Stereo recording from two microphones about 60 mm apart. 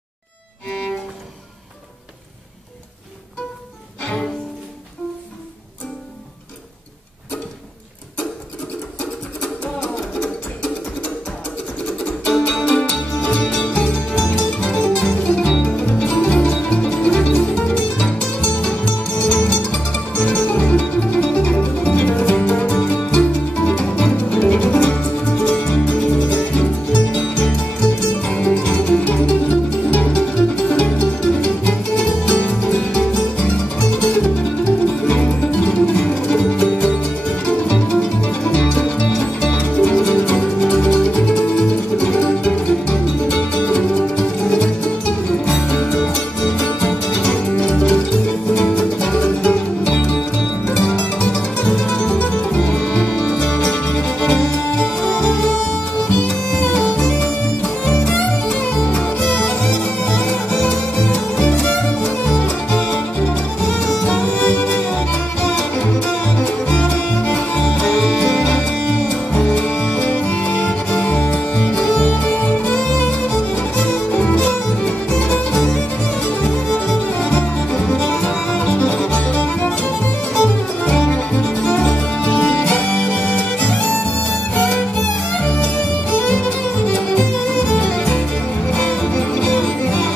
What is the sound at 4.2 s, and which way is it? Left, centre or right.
Music, centre.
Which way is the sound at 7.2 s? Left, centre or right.
Left.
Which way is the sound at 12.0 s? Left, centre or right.
Centre.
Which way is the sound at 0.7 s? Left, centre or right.
Centre.